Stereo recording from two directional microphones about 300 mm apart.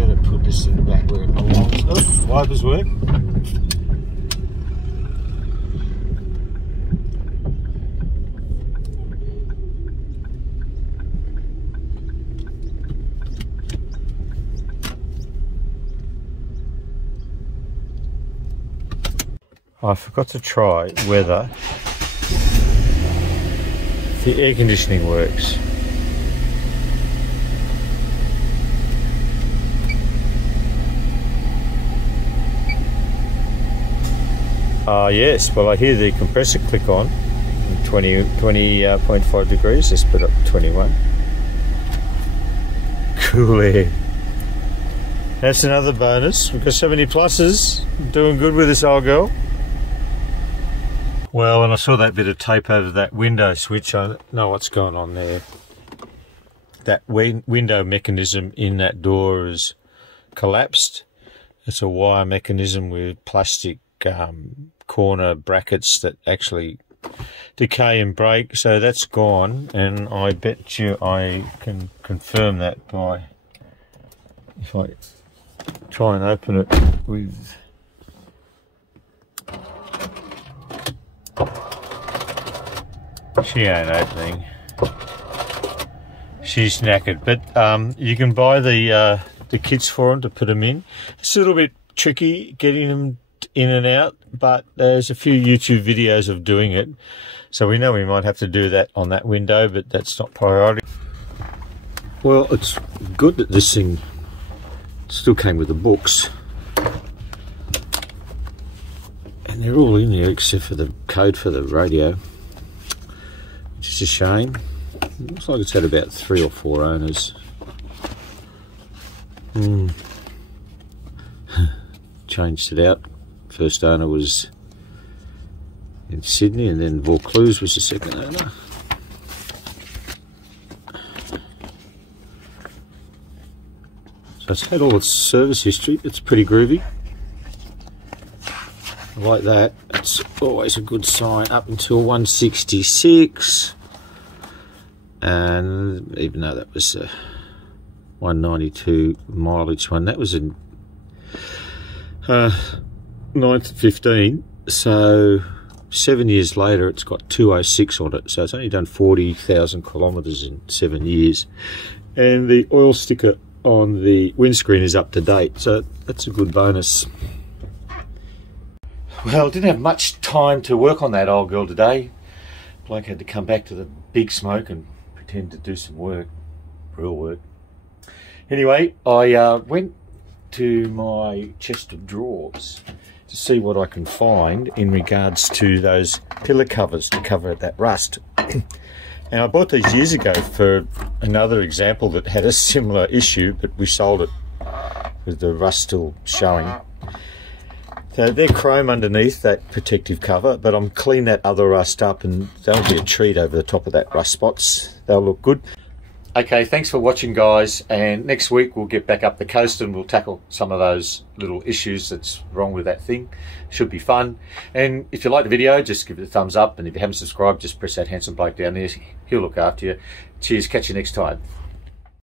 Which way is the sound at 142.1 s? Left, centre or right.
Centre.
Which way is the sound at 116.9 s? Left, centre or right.
Centre.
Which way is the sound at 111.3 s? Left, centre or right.
Centre.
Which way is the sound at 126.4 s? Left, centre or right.
Left.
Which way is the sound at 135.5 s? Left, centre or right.
Centre.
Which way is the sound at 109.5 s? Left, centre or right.
Left.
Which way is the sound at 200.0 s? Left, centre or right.
Centre.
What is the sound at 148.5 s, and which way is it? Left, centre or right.
Speech, centre.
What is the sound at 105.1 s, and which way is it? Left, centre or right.
Speech, left.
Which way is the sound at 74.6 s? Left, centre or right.
Right.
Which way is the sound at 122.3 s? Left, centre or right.
Left.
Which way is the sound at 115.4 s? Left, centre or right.
Centre.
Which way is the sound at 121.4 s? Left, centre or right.
Left.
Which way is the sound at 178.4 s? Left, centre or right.
Centre.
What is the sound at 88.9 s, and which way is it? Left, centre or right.
Speech, centre.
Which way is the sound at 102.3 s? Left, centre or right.
Left.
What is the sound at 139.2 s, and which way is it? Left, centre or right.
Speech, left.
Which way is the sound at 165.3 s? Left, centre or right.
Centre.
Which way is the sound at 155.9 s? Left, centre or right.
Centre.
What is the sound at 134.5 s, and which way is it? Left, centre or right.
Speech, left.